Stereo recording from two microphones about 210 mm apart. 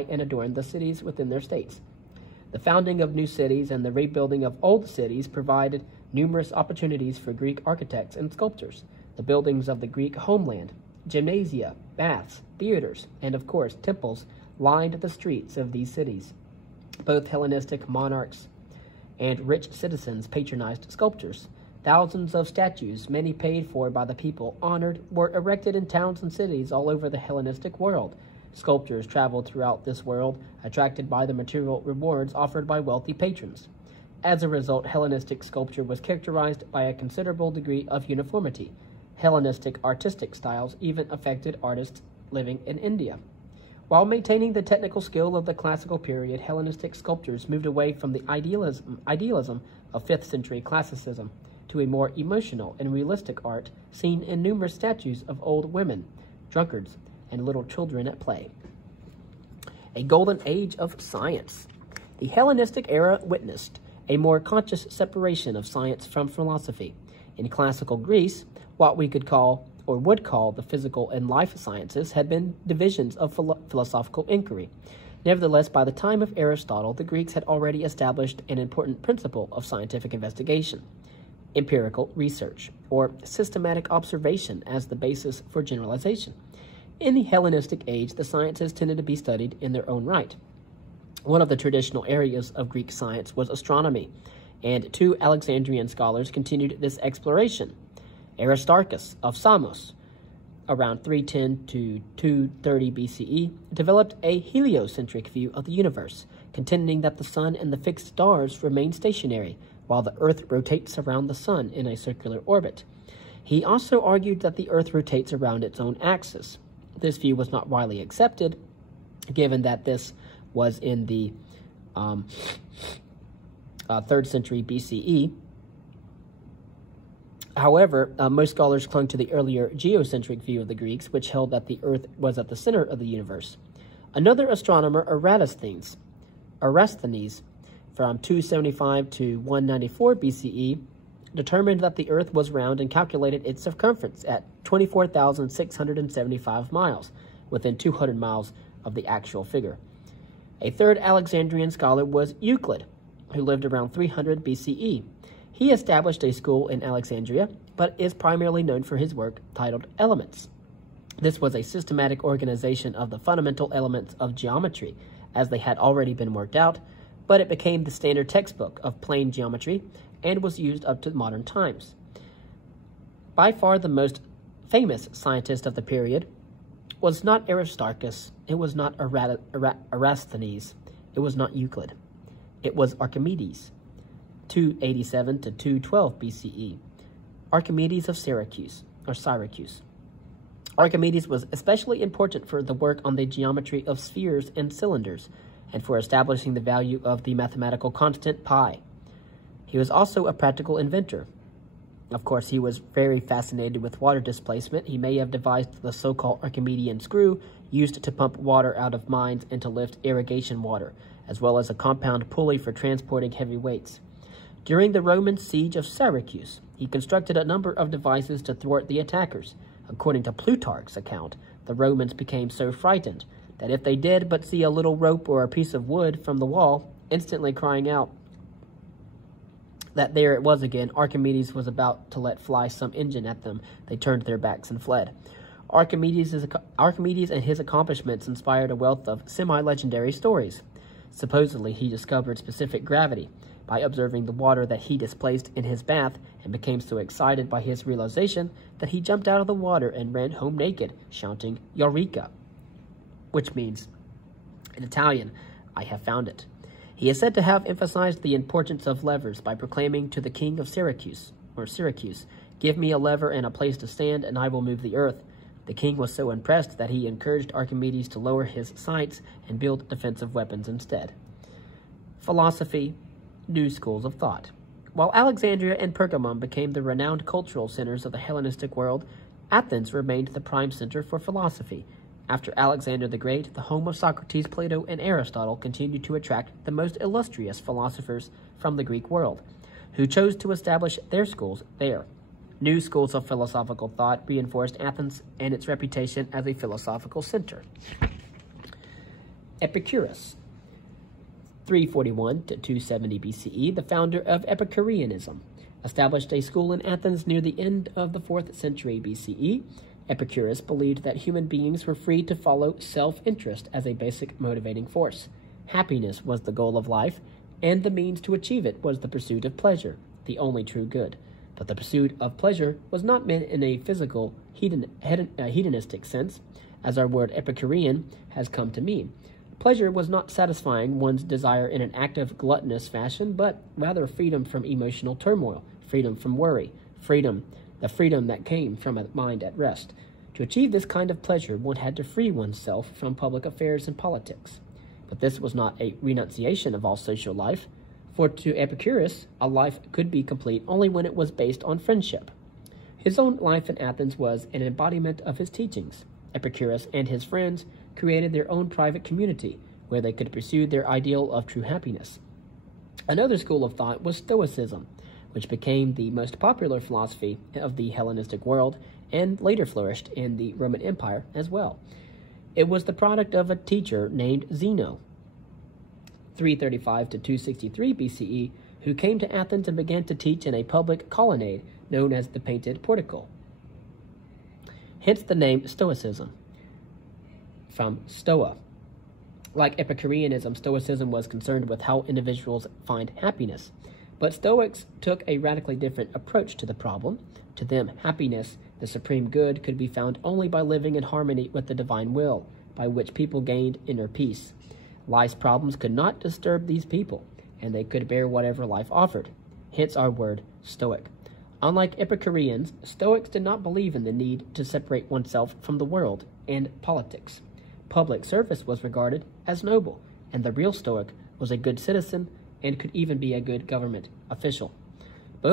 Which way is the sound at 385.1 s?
15° right (ahead or behind).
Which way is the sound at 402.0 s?
20° right (ahead or behind).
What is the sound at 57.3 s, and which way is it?
Speech, 15° right (ahead or behind).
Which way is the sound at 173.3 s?
20° right (ahead or behind).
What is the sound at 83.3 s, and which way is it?
Speech, 15° right (ahead or behind).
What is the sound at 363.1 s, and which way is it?
Speech, 25° right (ahead or behind).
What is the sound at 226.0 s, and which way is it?
Speech, 25° right (ahead or behind).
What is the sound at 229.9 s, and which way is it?
Speech, 20° right (ahead or behind).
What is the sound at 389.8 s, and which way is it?
A woman's voice, 25° right (ahead or behind).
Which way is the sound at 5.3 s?
30° right (ahead or behind).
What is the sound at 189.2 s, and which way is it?
Speech, 30° right (ahead or behind).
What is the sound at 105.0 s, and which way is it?
Speech, 20° right (ahead or behind).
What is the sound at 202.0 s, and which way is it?
Speech, 15° right (ahead or behind).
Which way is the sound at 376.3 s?
25° right (ahead or behind).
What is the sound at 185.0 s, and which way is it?
Speech, 20° right (ahead or behind).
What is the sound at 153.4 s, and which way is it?
A woman's voice, 15° right (ahead or behind).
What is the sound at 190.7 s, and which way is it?
Speech, 15° right (ahead or behind).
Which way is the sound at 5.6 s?
20° right (ahead or behind).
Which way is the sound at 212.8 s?
25° right (ahead or behind).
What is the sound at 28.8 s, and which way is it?
Speech, 15° right (ahead or behind).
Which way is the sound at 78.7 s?
30° right (ahead or behind).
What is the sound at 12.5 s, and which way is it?
Speech, 20° right (ahead or behind).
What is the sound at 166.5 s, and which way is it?
Speech, 15° right (ahead or behind).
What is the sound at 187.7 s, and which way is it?
Speech, 15° right (ahead or behind).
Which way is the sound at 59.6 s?
15° right (ahead or behind).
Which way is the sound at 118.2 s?
20° right (ahead or behind).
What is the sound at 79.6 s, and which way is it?
Speech, 15° right (ahead or behind).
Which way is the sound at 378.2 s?
25° right (ahead or behind).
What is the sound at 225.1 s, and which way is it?
Speech, 15° right (ahead or behind).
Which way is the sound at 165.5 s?
20° right (ahead or behind).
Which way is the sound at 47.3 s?
25° right (ahead or behind).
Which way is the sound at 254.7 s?
25° right (ahead or behind).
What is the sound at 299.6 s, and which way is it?
Speech, 20° right (ahead or behind).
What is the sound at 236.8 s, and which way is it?
Speech, 20° right (ahead or behind).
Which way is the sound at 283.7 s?
20° right (ahead or behind).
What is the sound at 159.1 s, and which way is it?
Speech, 30° right (ahead or behind).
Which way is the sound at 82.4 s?
30° right (ahead or behind).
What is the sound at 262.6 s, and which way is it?
Speech, 20° right (ahead or behind).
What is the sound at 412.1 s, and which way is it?
Speech, 25° right (ahead or behind).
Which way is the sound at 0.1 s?
20° right (ahead or behind).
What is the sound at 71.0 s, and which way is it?
Speech, 20° right (ahead or behind).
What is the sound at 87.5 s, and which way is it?
Speech, 20° right (ahead or behind).